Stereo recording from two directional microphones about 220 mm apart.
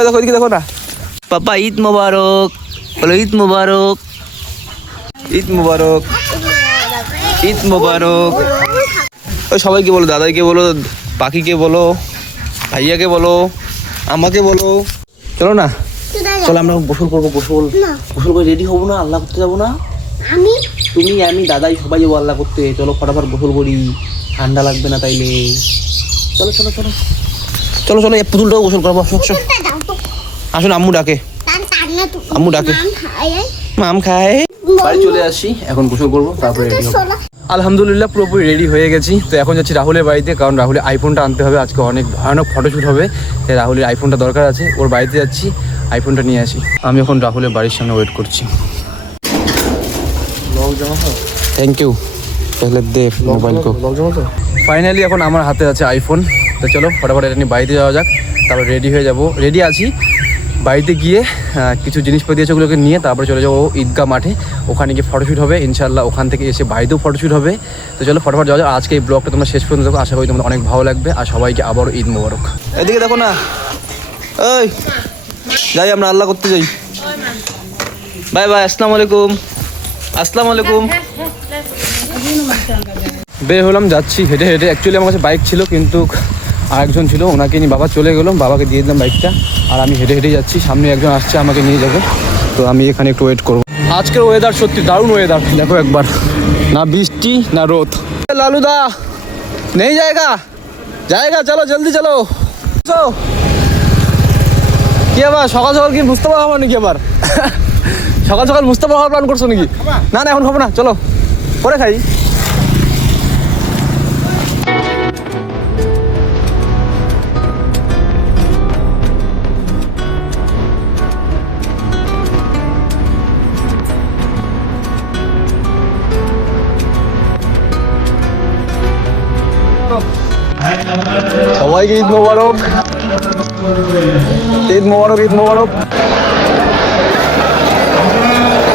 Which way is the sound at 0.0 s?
5° left (ahead or behind).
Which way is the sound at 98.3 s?
10° right (ahead or behind).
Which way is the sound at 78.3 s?
Centre (ahead or behind).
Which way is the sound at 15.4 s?
10° right (ahead or behind).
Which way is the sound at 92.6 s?
15° right (ahead or behind).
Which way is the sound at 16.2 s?
10° right (ahead or behind).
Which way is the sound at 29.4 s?
25° left (ahead or behind).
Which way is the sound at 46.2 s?
Centre (ahead or behind).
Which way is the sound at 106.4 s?
20° right (ahead or behind).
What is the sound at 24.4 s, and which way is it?
Speech, 20° left (ahead or behind).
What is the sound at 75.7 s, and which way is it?
Speech, 15° right (ahead or behind).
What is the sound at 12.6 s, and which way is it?
Speech, 5° left (ahead or behind).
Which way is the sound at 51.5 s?
25° right (ahead or behind).